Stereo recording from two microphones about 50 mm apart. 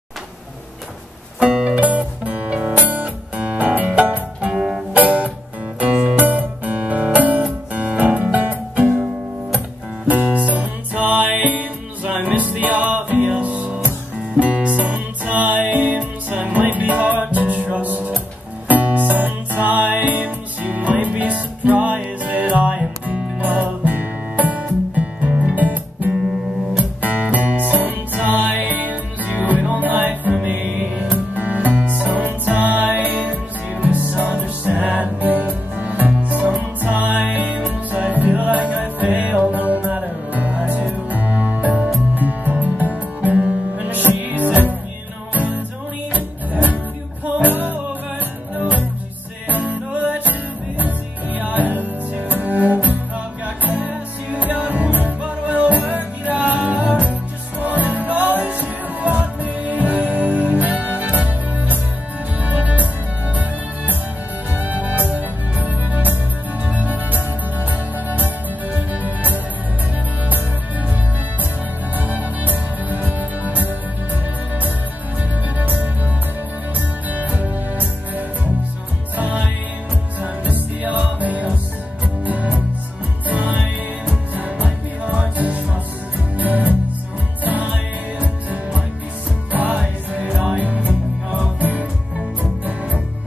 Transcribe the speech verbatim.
Sometimes I miss the obvious. Sometimes I might be hard to trust. Sometimes you might be surprised that I am thinking of you. Sometimes you wait all night for me. Sometimes you misunderstand me. Sometimes I feel like I failed no matter what I do. And she said, you know, I don't even care if you come over. No, she said, I know that you're busy, I am too. I've got gas, you got one, but we'll work it out. Just wanna know that you want me.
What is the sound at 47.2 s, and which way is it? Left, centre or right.
Music, right.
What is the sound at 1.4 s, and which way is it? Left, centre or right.
Music, right.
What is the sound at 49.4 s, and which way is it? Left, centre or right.
Music, right.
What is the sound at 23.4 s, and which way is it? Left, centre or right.
Music, right.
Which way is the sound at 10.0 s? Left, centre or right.
Right.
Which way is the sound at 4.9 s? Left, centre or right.
Right.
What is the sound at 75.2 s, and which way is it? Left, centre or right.
Music, right.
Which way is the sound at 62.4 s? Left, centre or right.
Right.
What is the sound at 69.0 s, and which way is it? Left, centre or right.
Music, right.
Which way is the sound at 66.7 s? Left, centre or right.
Right.